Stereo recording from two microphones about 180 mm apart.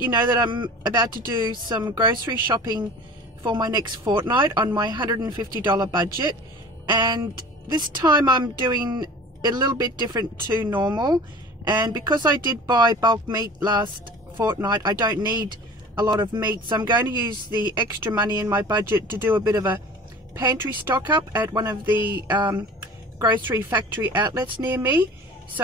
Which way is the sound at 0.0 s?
20° right (ahead or behind).